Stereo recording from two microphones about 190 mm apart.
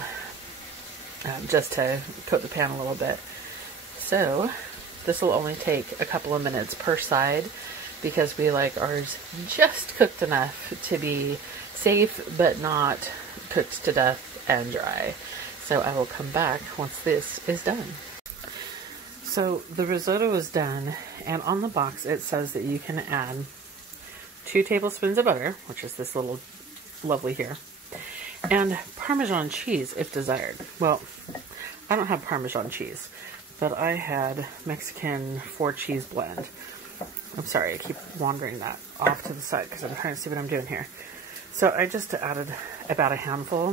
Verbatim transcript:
um, just to coat the pan a little bit. So this will only take a couple of minutes per side because we like ours just cooked enough to be safe, but not cooked to death and dry. So I will come back once this is done. So the risotto is done, and on the box it says that you can add two tablespoons of butter, which is this little lovely here, and Parmesan cheese if desired. Well, I don't have Parmesan cheese, but I had Mexican four cheese blend. I'm sorry, I keep wandering that off to the side because I'm trying to see what I'm doing here. So I just added about a handful.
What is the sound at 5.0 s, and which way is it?
Speech, 15° right (ahead or behind).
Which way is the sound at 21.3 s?
15° right (ahead or behind).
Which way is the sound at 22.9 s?
15° right (ahead or behind).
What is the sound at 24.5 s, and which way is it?
Speech, 10° right (ahead or behind).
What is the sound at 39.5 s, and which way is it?
Speech, 15° right (ahead or behind).